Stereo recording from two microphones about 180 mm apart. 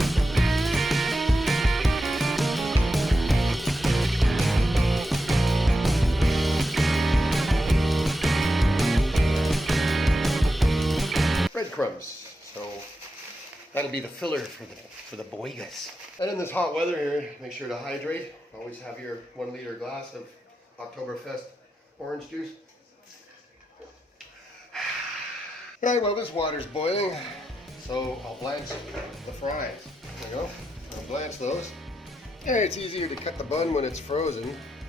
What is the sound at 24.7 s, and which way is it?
Snort, 5° left (ahead or behind).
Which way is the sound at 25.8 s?
35° left (ahead or behind).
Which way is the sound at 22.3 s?
Centre (ahead or behind).